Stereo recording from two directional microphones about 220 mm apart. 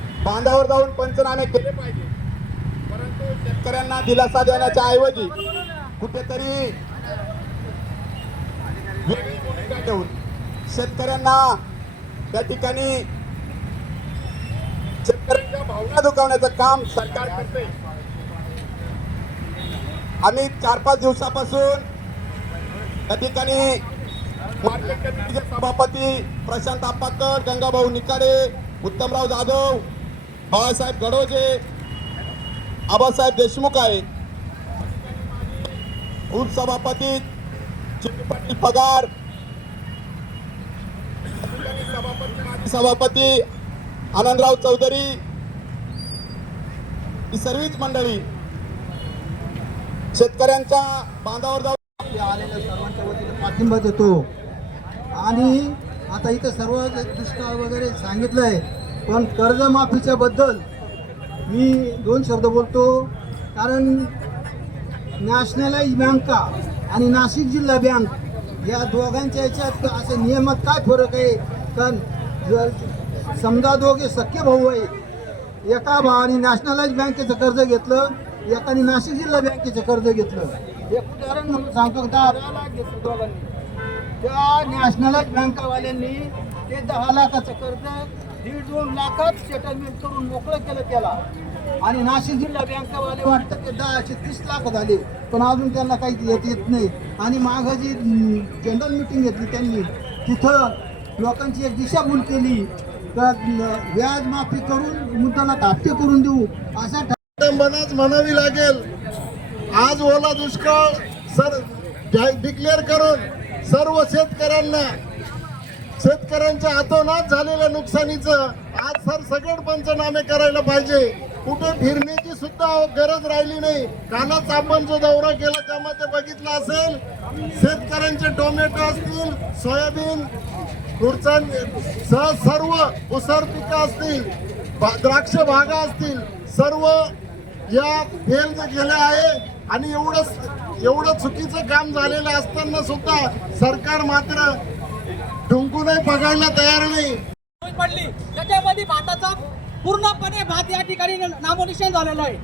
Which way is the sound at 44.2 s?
10° left (ahead or behind).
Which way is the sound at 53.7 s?
20° right (ahead or behind).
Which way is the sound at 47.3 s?
10° left (ahead or behind).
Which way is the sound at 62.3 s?
15° right (ahead or behind).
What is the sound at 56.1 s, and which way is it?
Speech, 20° right (ahead or behind).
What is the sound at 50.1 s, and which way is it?
Speech, 10° left (ahead or behind).